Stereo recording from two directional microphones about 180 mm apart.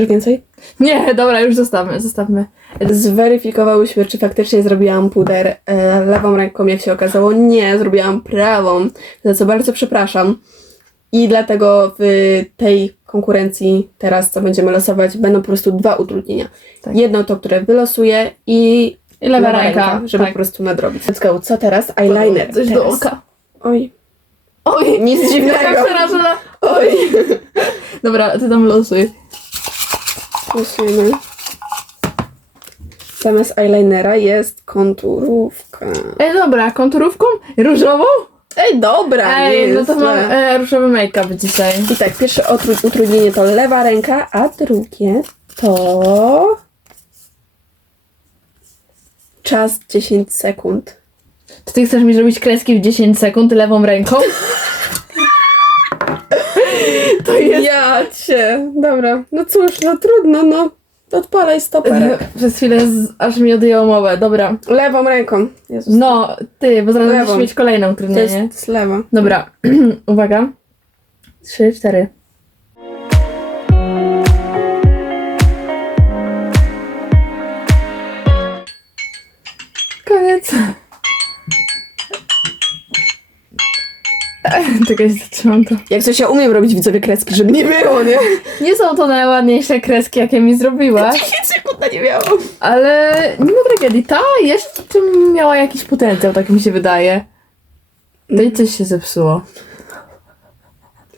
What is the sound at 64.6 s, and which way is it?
Speech, 40° right (ahead or behind).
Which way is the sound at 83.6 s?
35° left (ahead or behind).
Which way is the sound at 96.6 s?
5° left (ahead or behind).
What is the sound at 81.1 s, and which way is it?
Music, 35° left (ahead or behind).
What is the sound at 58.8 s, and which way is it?
Speech, 35° right (ahead or behind).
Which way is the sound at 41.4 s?
15° right (ahead or behind).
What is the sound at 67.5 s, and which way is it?
Speech, 10° left (ahead or behind).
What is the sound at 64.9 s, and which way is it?
Speech, 25° right (ahead or behind).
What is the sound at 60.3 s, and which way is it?
Speech, 40° right (ahead or behind).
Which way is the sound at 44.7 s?
20° right (ahead or behind).